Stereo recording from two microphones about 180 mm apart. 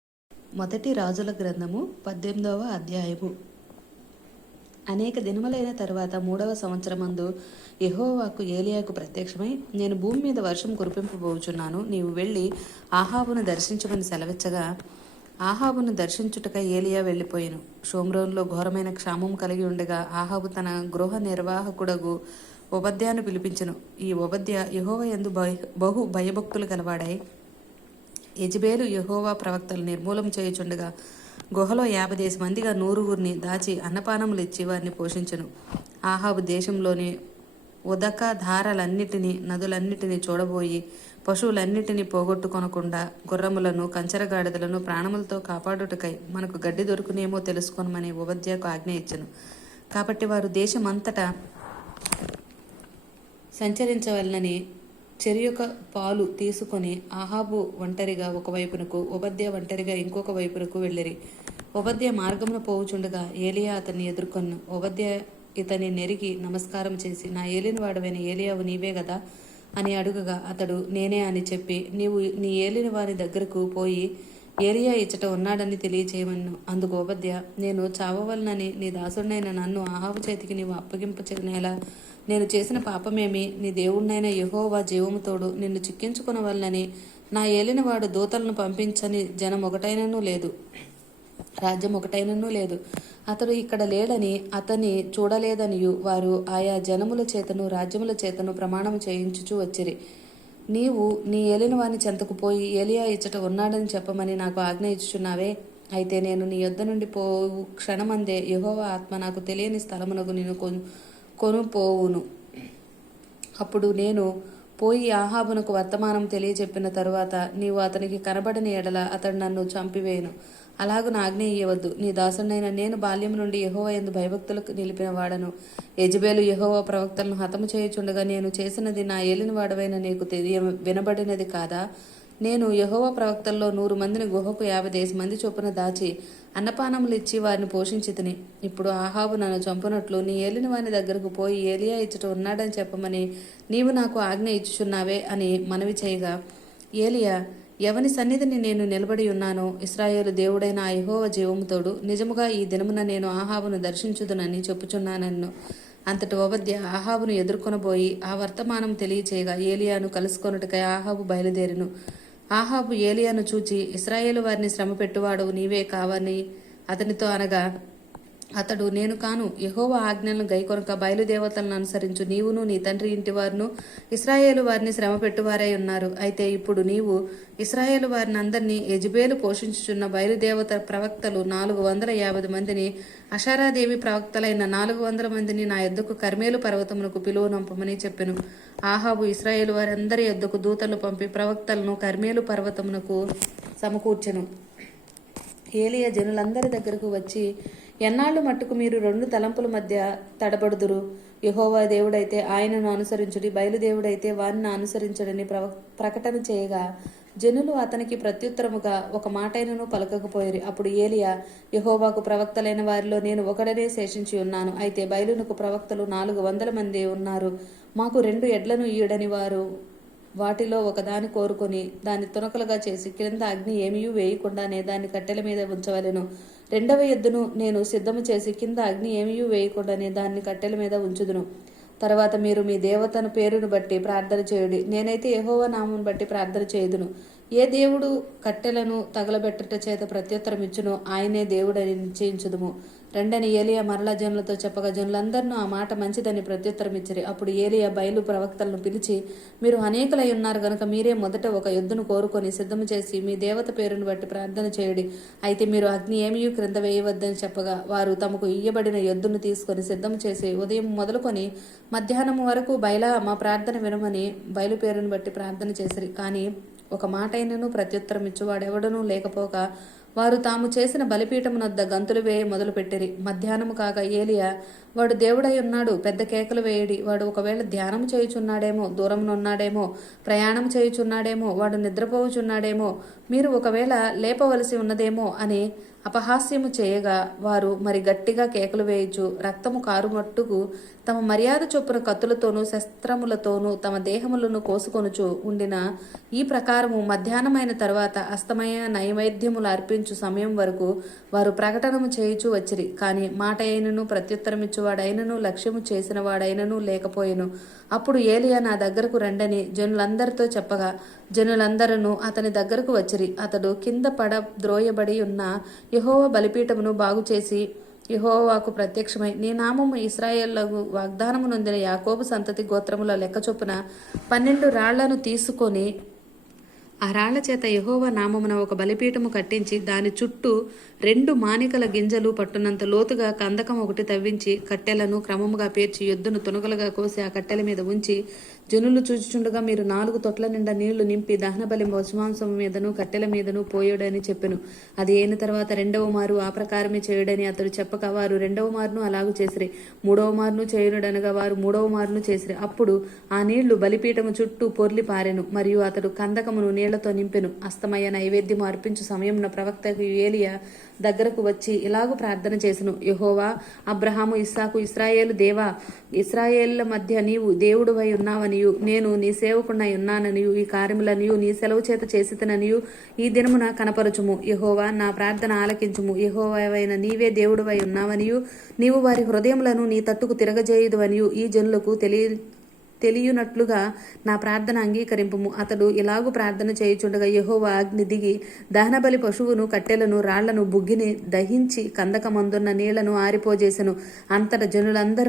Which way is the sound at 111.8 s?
20° right (ahead or behind).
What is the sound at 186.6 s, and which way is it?
Speech, 5° right (ahead or behind).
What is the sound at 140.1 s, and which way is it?
A woman's voice, 5° left (ahead or behind).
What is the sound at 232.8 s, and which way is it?
A woman's voice, 5° left (ahead or behind).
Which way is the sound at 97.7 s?
Centre (ahead or behind).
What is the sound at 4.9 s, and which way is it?
A woman's voice, 5° left (ahead or behind).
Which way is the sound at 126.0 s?
5° left (ahead or behind).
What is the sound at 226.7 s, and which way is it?
A woman's voice, centre (ahead or behind).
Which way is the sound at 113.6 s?
5° left (ahead or behind).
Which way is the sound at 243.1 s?
Centre (ahead or behind).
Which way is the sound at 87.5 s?
20° right (ahead or behind).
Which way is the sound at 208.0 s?
5° left (ahead or behind).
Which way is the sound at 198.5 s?
30° right (ahead or behind).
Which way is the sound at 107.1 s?
20° right (ahead or behind).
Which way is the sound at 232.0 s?
5° left (ahead or behind).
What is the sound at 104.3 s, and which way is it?
A woman's voice, 5° left (ahead or behind).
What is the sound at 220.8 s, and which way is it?
A woman's voice, 5° left (ahead or behind).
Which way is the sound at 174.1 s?
5° right (ahead or behind).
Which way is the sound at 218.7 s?
5° left (ahead or behind).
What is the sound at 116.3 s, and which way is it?
A woman's voice, 5° left (ahead or behind).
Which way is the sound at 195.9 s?
5° left (ahead or behind).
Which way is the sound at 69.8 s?
5° left (ahead or behind).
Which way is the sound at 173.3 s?
5° left (ahead or behind).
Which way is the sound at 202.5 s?
30° right (ahead or behind).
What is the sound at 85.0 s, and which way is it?
Speech, 20° right (ahead or behind).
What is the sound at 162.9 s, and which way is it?
Speech, centre (ahead or behind).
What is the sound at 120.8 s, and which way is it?
A woman's voice, 5° left (ahead or behind).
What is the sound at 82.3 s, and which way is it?
Speech, 5° left (ahead or behind).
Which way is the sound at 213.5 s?
25° right (ahead or behind).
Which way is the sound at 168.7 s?
5° left (ahead or behind).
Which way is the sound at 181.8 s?
5° left (ahead or behind).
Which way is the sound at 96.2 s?
20° right (ahead or behind).